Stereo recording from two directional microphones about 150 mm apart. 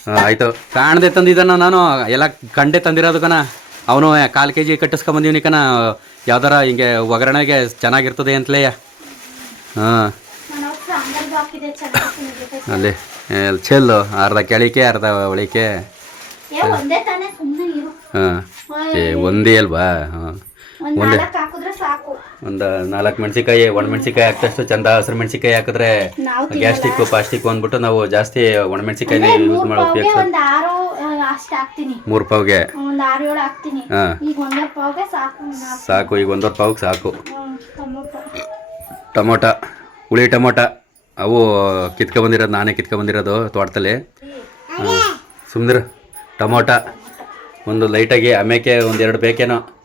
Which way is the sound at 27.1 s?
Centre (ahead or behind).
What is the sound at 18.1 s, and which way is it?
Speech, 25° right (ahead or behind).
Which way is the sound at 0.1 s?
20° right (ahead or behind).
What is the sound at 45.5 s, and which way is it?
Speech, 20° right (ahead or behind).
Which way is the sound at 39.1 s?
20° right (ahead or behind).